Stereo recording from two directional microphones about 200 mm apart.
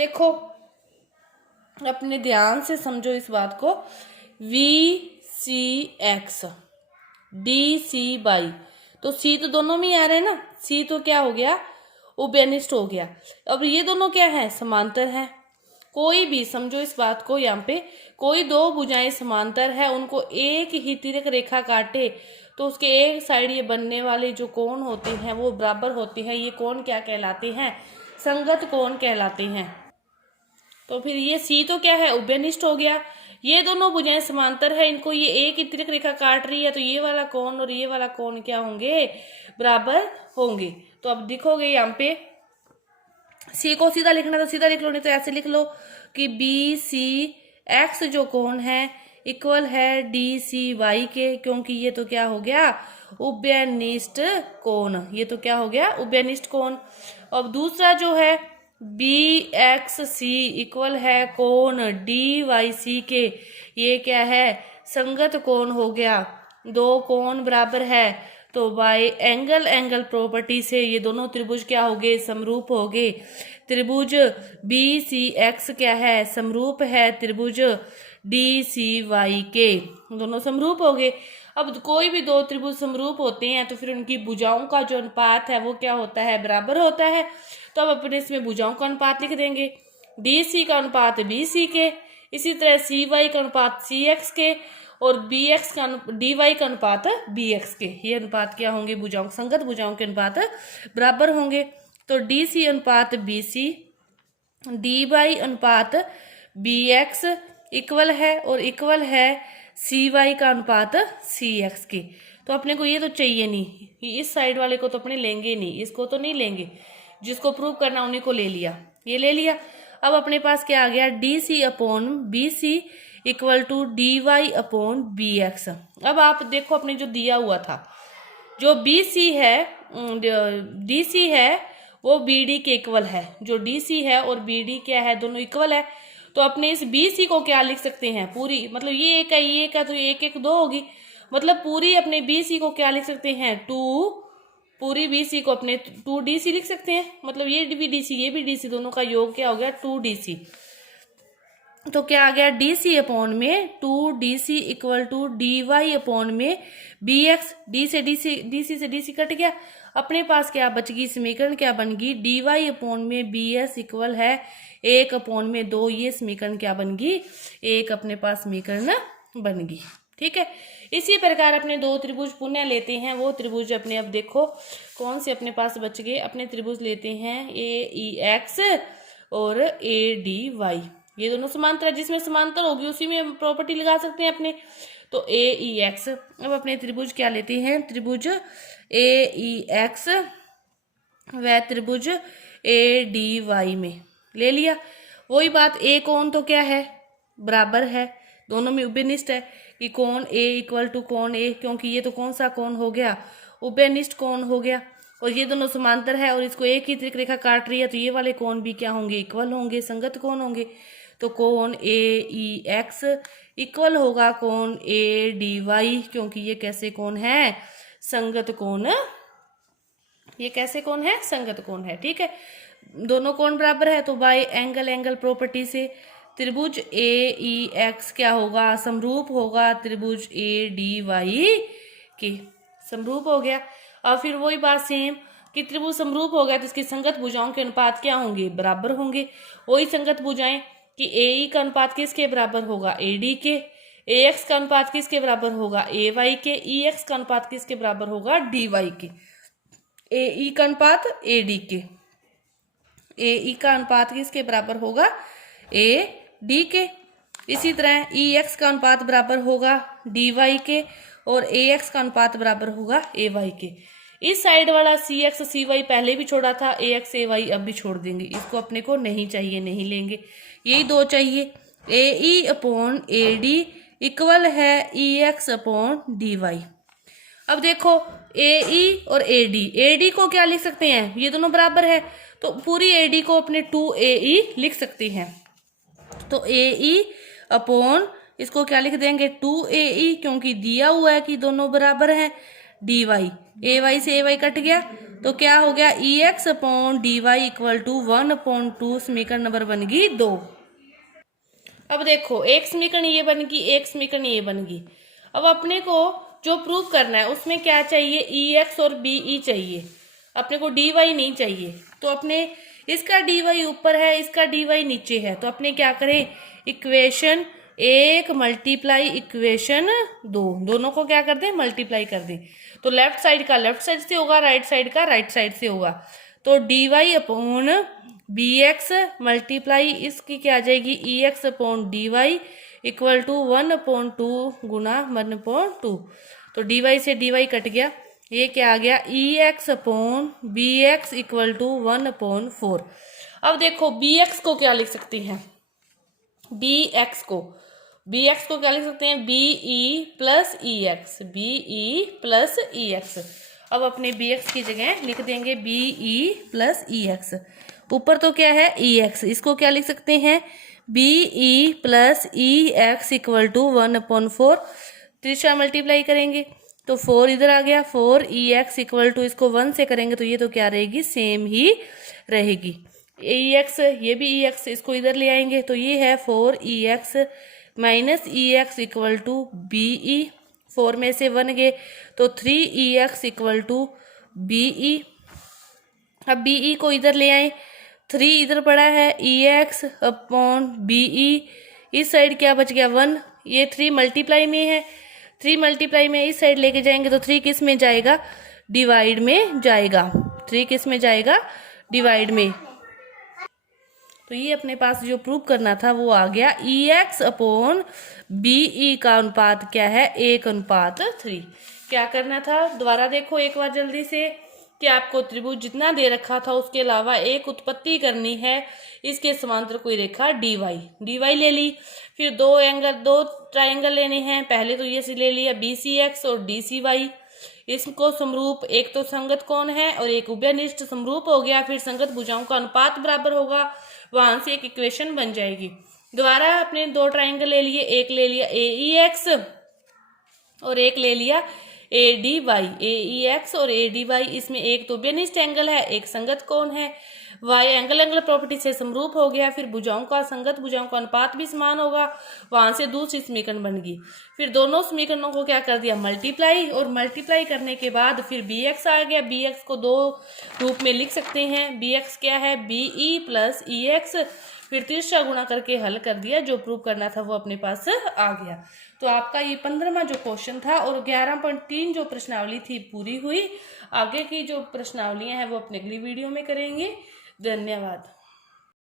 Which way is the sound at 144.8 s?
30° right (ahead or behind).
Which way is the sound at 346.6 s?
25° right (ahead or behind).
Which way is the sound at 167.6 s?
40° right (ahead or behind).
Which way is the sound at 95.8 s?
30° right (ahead or behind).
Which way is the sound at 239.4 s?
30° right (ahead or behind).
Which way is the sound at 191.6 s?
45° right (ahead or behind).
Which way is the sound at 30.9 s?
30° right (ahead or behind).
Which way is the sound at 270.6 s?
50° right (ahead or behind).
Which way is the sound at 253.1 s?
45° right (ahead or behind).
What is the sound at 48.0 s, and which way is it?
A woman's voice, 45° right (ahead or behind).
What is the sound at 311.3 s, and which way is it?
A woman's voice, 35° right (ahead or behind).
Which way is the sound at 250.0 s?
50° right (ahead or behind).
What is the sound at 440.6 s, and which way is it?
A woman's voice, 30° right (ahead or behind).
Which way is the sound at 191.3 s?
45° right (ahead or behind).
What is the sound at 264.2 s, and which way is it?
A woman's voice, 35° right (ahead or behind).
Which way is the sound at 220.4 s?
35° right (ahead or behind).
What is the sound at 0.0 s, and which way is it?
A woman's voice, 35° right (ahead or behind).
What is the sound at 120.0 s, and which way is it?
Speech, 40° right (ahead or behind).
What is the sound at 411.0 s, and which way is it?
A woman's voice, 35° right (ahead or behind).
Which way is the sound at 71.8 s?
35° right (ahead or behind).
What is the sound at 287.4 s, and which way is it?
A woman's voice, 50° right (ahead or behind).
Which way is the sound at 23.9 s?
30° right (ahead or behind).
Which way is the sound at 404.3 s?
40° right (ahead or behind).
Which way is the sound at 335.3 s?
40° right (ahead or behind).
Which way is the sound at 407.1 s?
45° right (ahead or behind).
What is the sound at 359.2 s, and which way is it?
A woman's voice, 50° right (ahead or behind).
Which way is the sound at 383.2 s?
45° right (ahead or behind).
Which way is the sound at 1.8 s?
30° right (ahead or behind).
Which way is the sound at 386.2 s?
40° right (ahead or behind).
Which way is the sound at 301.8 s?
35° right (ahead or behind).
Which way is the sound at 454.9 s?
30° right (ahead or behind).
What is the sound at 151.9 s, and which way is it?
A woman's voice, 45° right (ahead or behind).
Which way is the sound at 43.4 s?
45° right (ahead or behind).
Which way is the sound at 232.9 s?
35° right (ahead or behind).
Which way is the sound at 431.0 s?
30° right (ahead or behind).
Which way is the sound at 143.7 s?
30° right (ahead or behind).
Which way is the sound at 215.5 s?
40° right (ahead or behind).